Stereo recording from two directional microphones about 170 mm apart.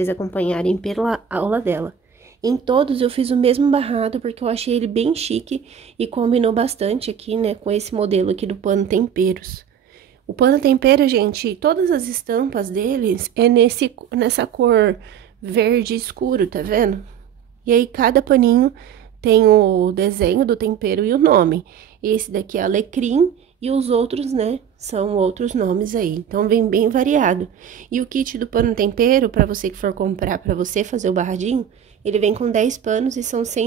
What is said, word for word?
acompanharem pela aula dela. Em todos eu fiz o mesmo barrado, porque eu achei ele bem chique e combinou bastante aqui, né, com esse modelo aqui do pano temperos. O pano tempero, gente, todas as estampas deles é nesse, nessa cor verde escuro, tá vendo? E aí, cada paninho tem o desenho do tempero e o nome. Esse daqui é alecrim e os outros, né, são outros nomes aí. Então, vem bem variado. E o kit do pano tempero, pra você que for comprar, pra você fazer o barradinho, ele vem com dez panos e são cem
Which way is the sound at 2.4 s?
25° right (ahead or behind).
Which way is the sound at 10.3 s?
70° right (ahead or behind).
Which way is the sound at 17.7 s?
55° right (ahead or behind).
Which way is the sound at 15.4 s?
80° right.